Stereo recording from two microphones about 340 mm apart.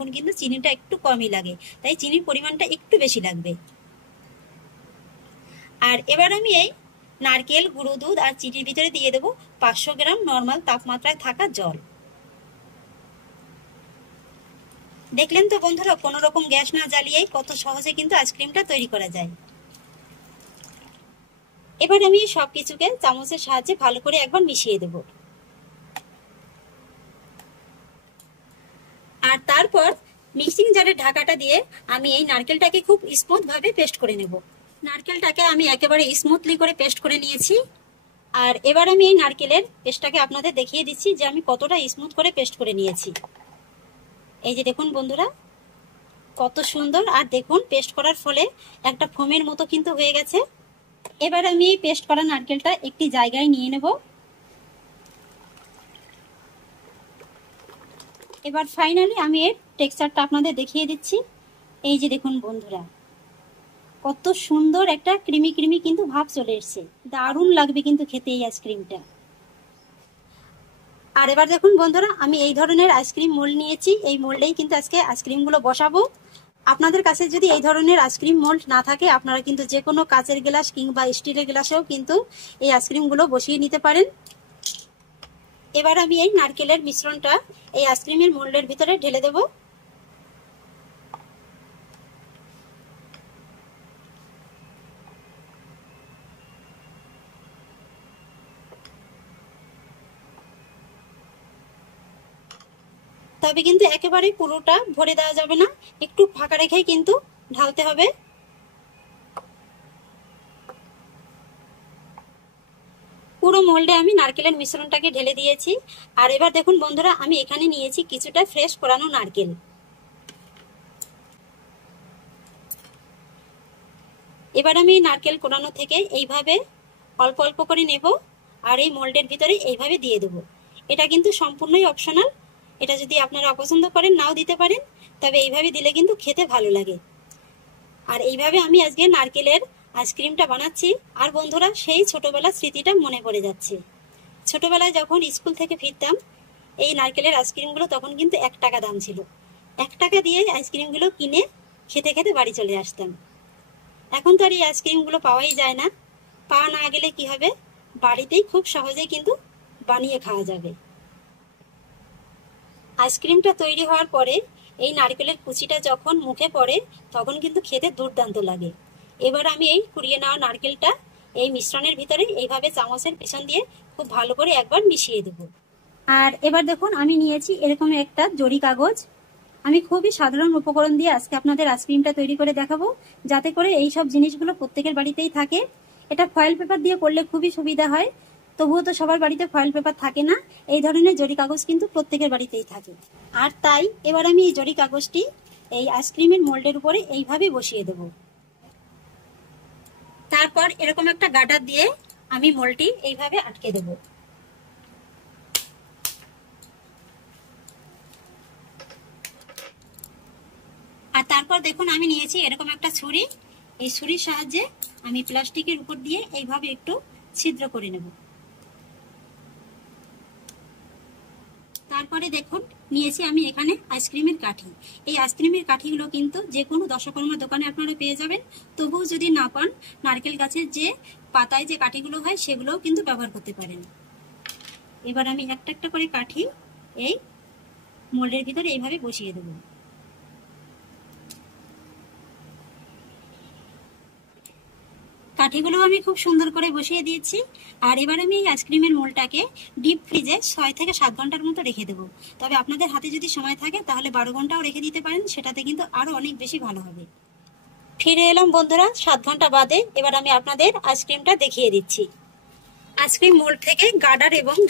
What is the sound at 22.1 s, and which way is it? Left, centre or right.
A woman's voice, centre.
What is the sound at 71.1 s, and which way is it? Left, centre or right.
A woman's voice, centre.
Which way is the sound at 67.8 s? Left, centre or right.
Centre.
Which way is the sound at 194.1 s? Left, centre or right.
Centre.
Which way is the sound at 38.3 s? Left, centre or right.
Centre.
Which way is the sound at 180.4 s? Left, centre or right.
Centre.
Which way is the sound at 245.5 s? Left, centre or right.
Left.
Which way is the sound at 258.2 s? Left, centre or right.
Centre.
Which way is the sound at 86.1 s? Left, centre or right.
Centre.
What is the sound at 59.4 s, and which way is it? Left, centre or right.
A woman's voice, centre.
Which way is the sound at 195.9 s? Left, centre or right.
Centre.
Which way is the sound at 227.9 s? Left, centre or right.
Left.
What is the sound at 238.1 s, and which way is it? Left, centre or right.
A woman's voice, left.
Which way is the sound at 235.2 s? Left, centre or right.
Left.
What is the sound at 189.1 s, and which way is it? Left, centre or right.
A woman's voice, centre.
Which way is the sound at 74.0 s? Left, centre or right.
Left.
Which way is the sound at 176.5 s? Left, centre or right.
Centre.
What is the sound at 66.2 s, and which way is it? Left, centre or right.
Speech, centre.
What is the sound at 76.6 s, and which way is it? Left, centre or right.
A woman's voice, centre.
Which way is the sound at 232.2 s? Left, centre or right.
Left.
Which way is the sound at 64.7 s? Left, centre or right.
Centre.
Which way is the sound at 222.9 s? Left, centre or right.
Left.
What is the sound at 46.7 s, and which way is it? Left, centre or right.
Speech, centre.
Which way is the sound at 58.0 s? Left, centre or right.
Centre.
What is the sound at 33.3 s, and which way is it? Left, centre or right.
Speech, left.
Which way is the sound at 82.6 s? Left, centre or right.
Centre.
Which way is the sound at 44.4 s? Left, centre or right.
Centre.